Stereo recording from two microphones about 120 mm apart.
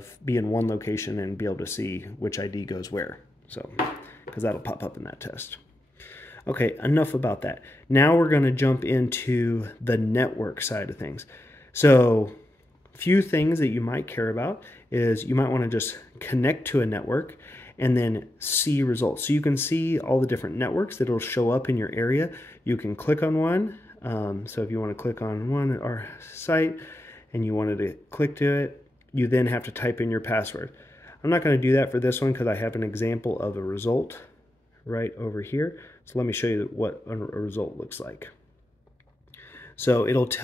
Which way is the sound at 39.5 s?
20° left (ahead or behind).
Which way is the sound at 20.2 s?
20° left (ahead or behind).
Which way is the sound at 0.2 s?
25° left (ahead or behind).